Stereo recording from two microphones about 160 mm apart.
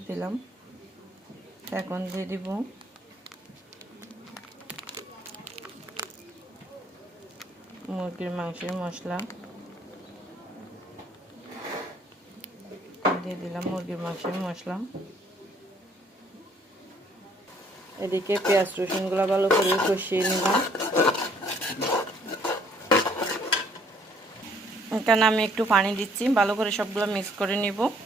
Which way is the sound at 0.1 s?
15° right (ahead or behind).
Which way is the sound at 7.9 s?
5° right (ahead or behind).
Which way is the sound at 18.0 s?
15° right (ahead or behind).